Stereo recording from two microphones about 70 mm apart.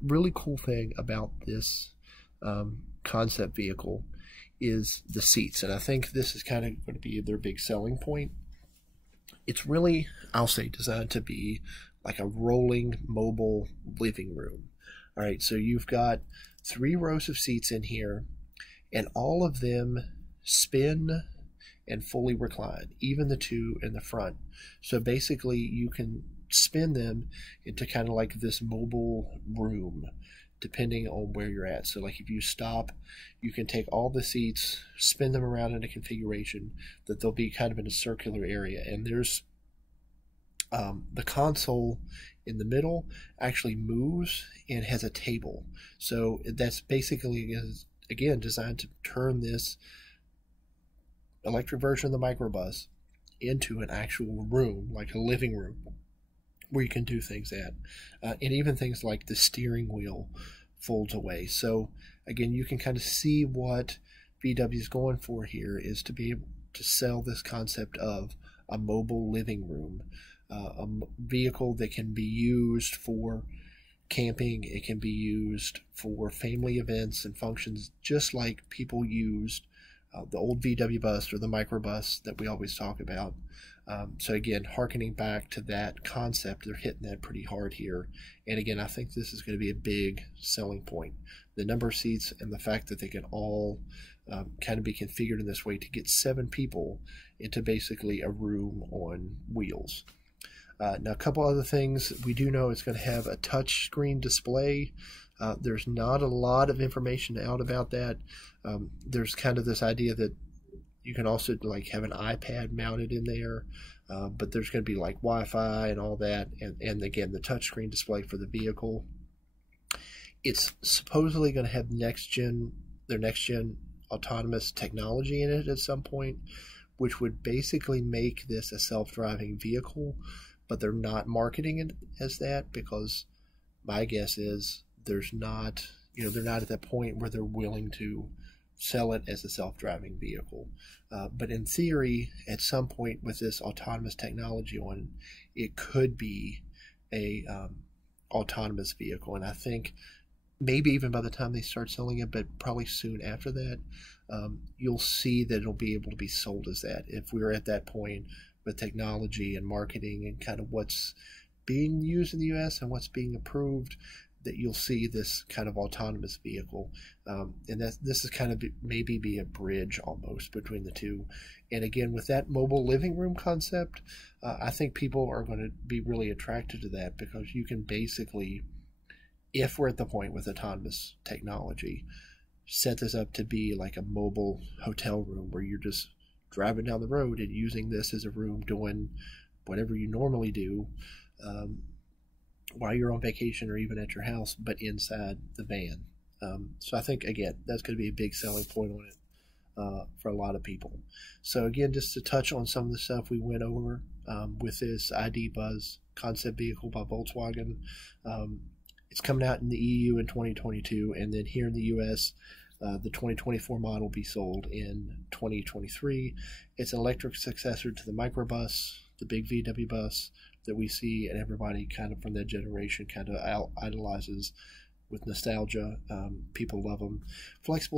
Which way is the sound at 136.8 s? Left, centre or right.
Centre.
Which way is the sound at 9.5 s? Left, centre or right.
Left.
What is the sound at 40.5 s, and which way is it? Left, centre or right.
Speech, centre.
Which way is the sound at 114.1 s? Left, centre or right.
Centre.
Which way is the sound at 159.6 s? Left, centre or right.
Centre.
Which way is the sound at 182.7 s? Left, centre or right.
Centre.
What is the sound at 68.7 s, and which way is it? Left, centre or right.
Speech, centre.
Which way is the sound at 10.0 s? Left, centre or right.
Centre.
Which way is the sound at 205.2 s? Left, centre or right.
Centre.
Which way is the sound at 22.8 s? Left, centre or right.
Centre.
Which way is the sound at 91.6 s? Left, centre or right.
Centre.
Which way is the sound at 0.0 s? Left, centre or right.
Left.